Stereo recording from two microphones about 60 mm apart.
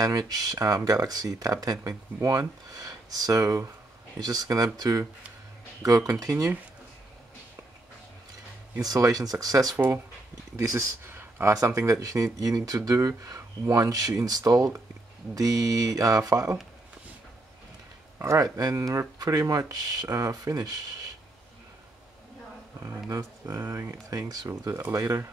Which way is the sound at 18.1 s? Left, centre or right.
Right.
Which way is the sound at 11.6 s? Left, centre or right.
Right.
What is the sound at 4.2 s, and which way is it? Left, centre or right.
Speech, right.